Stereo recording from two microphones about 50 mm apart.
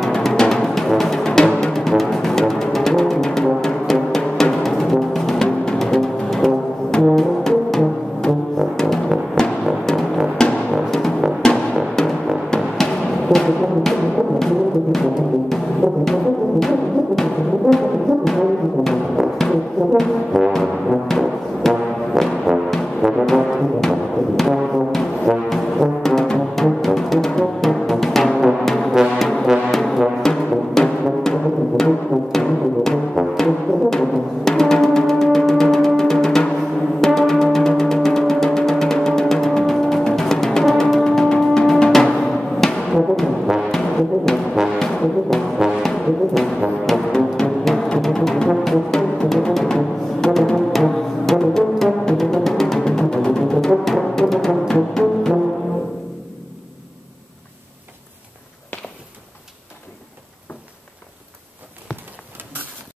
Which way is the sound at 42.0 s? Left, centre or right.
Centre.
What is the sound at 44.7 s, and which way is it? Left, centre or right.
Brass instrument, centre.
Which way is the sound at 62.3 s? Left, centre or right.
Right.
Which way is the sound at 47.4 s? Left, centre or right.
Centre.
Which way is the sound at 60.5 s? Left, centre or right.
Left.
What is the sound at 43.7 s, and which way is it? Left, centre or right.
Music, centre.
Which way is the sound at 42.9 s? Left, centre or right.
Centre.